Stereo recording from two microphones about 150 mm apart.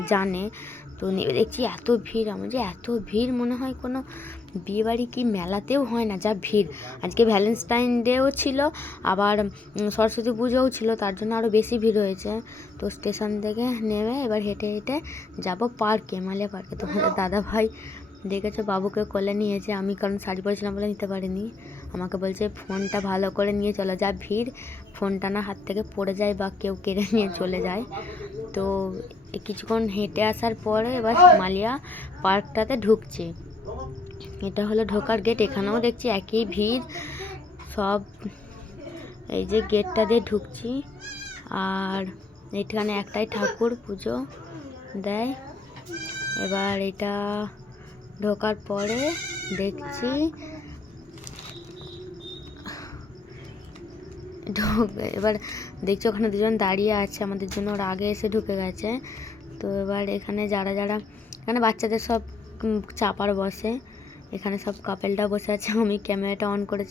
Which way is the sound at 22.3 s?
15° left (ahead or behind).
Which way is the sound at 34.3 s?
15° left (ahead or behind).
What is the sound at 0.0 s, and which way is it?
A woman's voice, 15° left (ahead or behind).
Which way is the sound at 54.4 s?
25° left (ahead or behind).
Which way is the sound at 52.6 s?
25° left (ahead or behind).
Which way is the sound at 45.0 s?
15° left (ahead or behind).